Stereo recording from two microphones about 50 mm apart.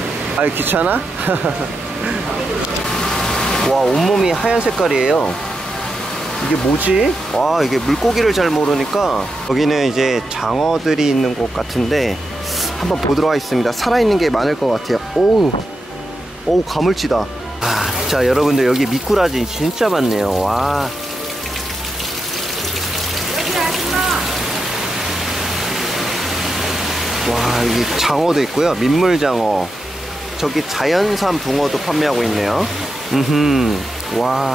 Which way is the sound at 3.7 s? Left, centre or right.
Centre.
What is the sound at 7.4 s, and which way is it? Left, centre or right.
Speech, centre.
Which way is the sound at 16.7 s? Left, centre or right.
Centre.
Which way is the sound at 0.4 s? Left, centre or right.
Right.